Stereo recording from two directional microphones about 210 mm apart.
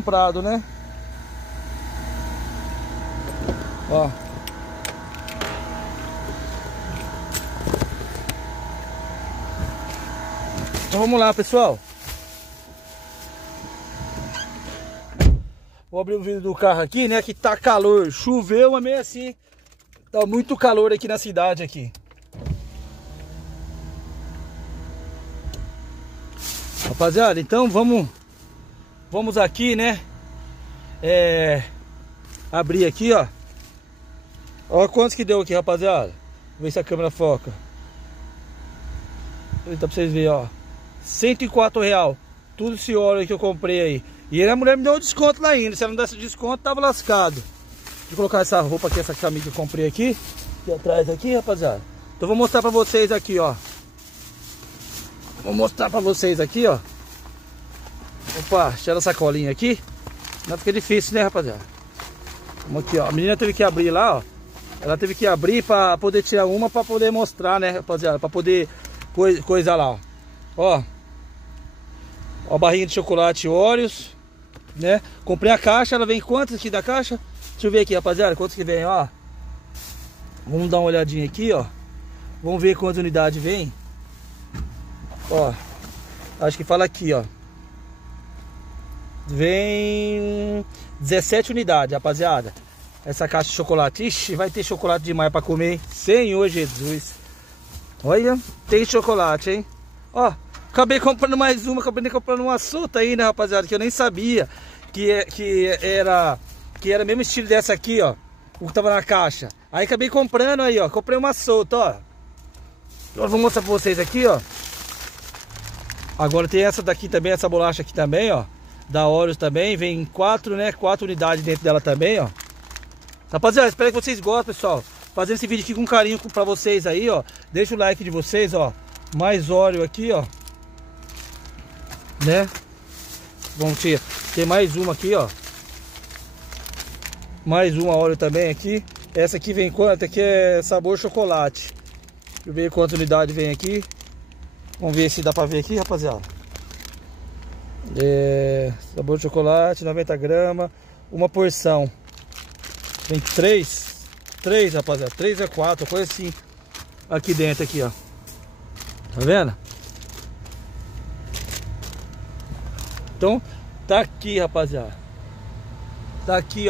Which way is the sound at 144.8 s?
20° right (ahead or behind).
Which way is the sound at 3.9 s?
30° left (ahead or behind).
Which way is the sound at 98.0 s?
15° left (ahead or behind).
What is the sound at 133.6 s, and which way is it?
Speech, centre (ahead or behind).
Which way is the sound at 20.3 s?
Centre (ahead or behind).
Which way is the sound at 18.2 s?
40° right (ahead or behind).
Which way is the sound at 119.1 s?
5° right (ahead or behind).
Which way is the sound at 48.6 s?
5° right (ahead or behind).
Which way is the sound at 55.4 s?
15° left (ahead or behind).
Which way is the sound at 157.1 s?
Centre (ahead or behind).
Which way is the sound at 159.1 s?
5° left (ahead or behind).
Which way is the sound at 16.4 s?
20° left (ahead or behind).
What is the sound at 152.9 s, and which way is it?
Speech, 25° right (ahead or behind).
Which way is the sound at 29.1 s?
10° left (ahead or behind).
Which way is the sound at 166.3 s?
15° left (ahead or behind).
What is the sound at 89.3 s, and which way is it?
Speech, 5° right (ahead or behind).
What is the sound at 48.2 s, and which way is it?
Speech, 15° left (ahead or behind).